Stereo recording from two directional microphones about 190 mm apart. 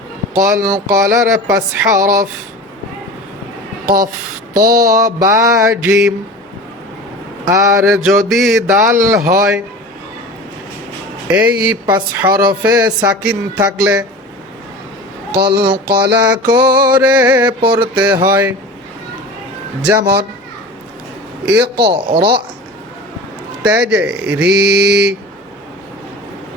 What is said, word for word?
কলকলার পাঁচ হরফ, কফ ত বা জিম। আর যদি দাল হয়, এই পাঁচ হরফে সাকিন থাকলে কলকলা করে পড়তে হয়। যেমন ইকরা তাজরি,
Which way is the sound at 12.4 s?
20° right (ahead or behind).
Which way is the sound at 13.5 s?
20° right (ahead or behind).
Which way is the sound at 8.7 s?
15° right (ahead or behind).